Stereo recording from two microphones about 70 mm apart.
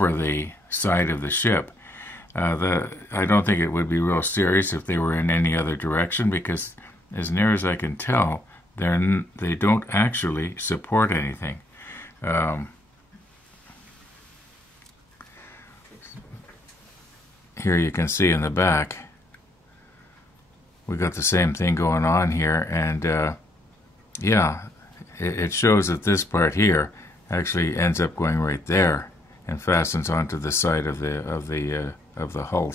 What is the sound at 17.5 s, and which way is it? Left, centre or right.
Speech, left.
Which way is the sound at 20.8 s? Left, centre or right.
Left.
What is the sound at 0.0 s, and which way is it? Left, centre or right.
Speech, left.